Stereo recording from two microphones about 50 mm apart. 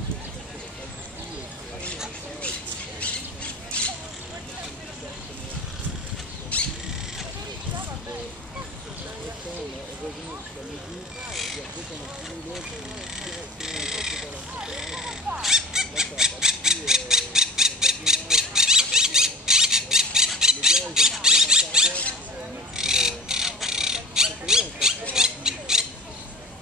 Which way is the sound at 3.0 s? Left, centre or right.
Left.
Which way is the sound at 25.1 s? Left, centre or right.
Centre.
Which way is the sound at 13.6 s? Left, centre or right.
Centre.